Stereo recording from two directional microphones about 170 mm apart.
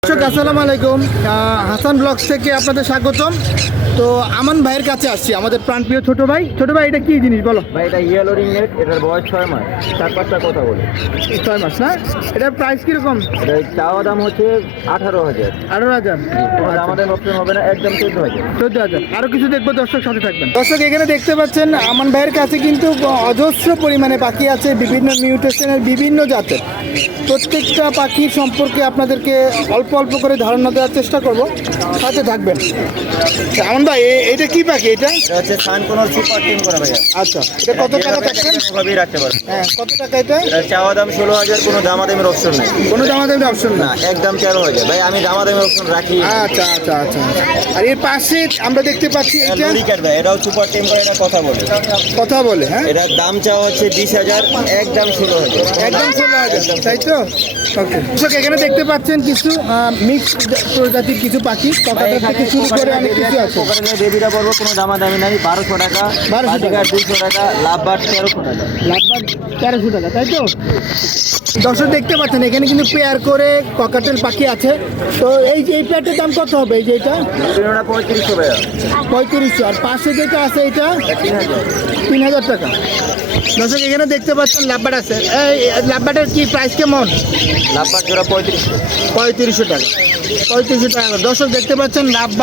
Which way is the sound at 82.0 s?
25° right (ahead or behind).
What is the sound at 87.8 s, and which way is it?
Speech, 5° left (ahead or behind).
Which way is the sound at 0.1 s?
10° right (ahead or behind).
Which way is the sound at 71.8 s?
15° right (ahead or behind).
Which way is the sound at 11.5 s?
Centre (ahead or behind).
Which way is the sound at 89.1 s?
10° right (ahead or behind).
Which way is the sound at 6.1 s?
5° right (ahead or behind).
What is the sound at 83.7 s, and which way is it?
Speech, centre (ahead or behind).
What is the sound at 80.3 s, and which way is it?
Speech, 30° right (ahead or behind).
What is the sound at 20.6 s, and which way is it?
Speech, 10° right (ahead or behind).